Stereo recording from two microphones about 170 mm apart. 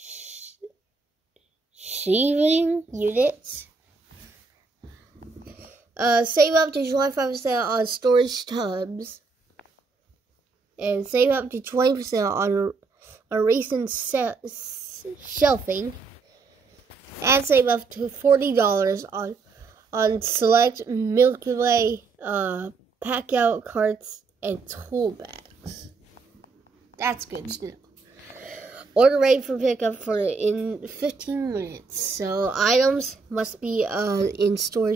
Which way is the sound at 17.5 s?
10° right (ahead or behind).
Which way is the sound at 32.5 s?
Centre (ahead or behind).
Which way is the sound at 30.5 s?
10° right (ahead or behind).